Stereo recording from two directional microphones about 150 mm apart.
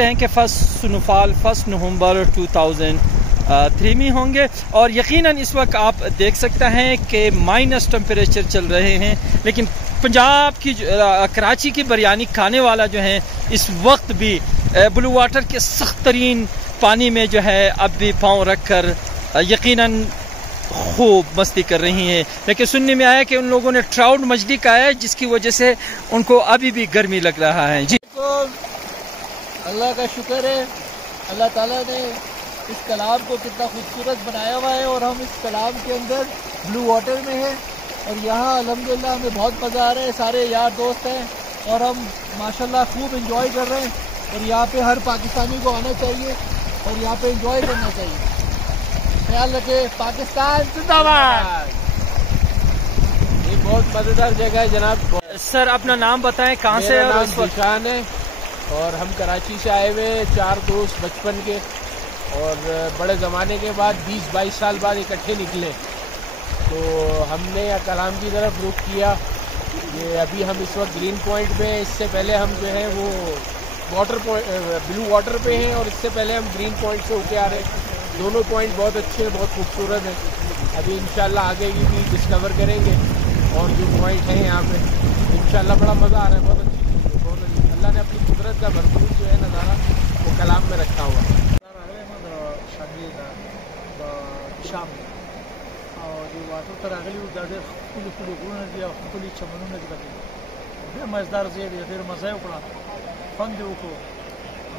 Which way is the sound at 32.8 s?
10° right (ahead or behind).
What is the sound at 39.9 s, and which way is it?
Speech, 15° right (ahead or behind).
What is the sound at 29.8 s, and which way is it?
Speech, 10° right (ahead or behind).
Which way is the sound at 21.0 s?
5° left (ahead or behind).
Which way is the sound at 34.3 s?
10° right (ahead or behind).